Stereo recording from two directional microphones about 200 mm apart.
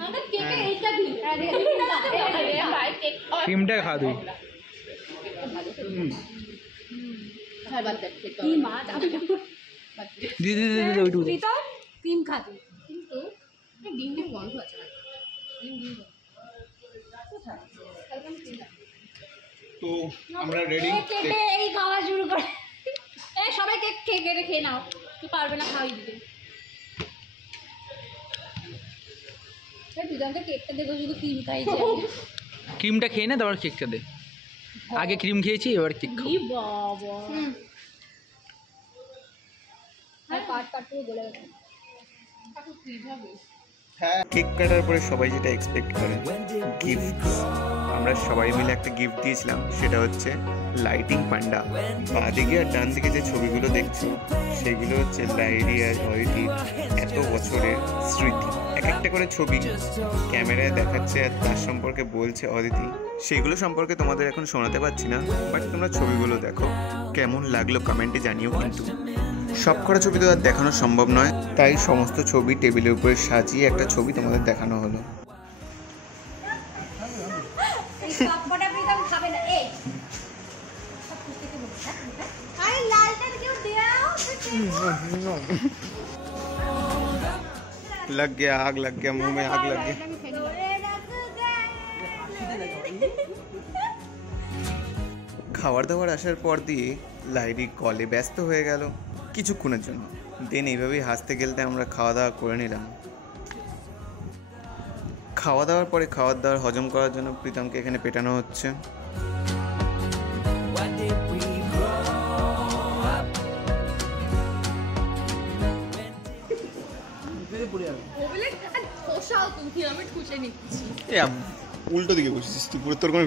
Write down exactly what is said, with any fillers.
ডিমটা খা তুই দিদি দিদি ওইটু ক্রিম খা তুই কিন্তু ডিম ডিম গন্ধ আছে না ডিম ডিম তো আমরা রেডি কেটে এই খাওয়া শুরু করে এই সবাই কেক খেয়ে কেটে খেয়ে নাও তুই পারবে না খাওয়াই দিতে এই দুজনকে কেকটা দেখো শুধু ক্রিম খাই যায় ক্রিমটা খেয়ে না তারপর কেকটা দে আগে ক্রিম খেয়েছি এবার কেক খাও ই বাবা হ্যাঁ কাট কাট করে গলে গেছে কাকু ক্রিম হবে হ্যাঁ কেক কাটার পরে সবাই যেটা এক্সপেক্ট করে গিফট আমরা সবাই মিলে একটা গিফট দিয়েছিলাম সেটা হচ্ছে লাইটিং পান্ডা বাঁদিকে আর ডান দিকে যে ছবিগুলো দেখছো সেগুলো হচ্ছে লাইরি আর হয়টির এত বছরের স্মৃতি এক একটা করে ছবি ক্যামেরায় দেখাচ্ছে আর তার সম্পর্কে বলছে অদিতি সেগুলো সম্পর্কে তোমাদের এখন শোনাতে পারছি না বাট তোমরা ছবিগুলো দেখো কেমন লাগলো কমেন্টে জানিও কিন্তু সব কটা ছবি তো আর দেখানো সম্ভব নয় তাই সমস্ত ছবি টেবিলের উপরে সাজিয়ে একটা ছবি তোমাদের দেখানো হলো लग गया आग लग गया मुंह में आग लग गया খাবার দাবার আসার পর দিয়ে লাইরি কলে ব্যস্ত হয়ে গেল কিছুক্ষণের জন্য দেন এইভাবেই হাসতে খেলতে আমরা খাওয়া দাওয়া করে নিলাম খাওয়া দাওয়ার পরে খাবার দাবার হজম করার জন্য প্রীতমকে এখানে পেটানো হচ্ছে উল্টো দিকে বসেছিস তুই পুরো তোর কোনো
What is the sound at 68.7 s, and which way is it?
Music, centre (ahead or behind).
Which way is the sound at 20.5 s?
45° right (ahead or behind).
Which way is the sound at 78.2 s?
Centre (ahead or behind).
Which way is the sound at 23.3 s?
20° left (ahead or behind).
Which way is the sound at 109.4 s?
Centre (ahead or behind).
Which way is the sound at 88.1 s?
5° right (ahead or behind).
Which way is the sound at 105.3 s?
55° left (ahead or behind).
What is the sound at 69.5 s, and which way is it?
Speech, 55° left (ahead or behind).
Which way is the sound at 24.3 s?
20° left (ahead or behind).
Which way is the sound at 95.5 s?
60° left (ahead or behind).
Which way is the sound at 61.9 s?
55° left (ahead or behind).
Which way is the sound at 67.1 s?
55° left (ahead or behind).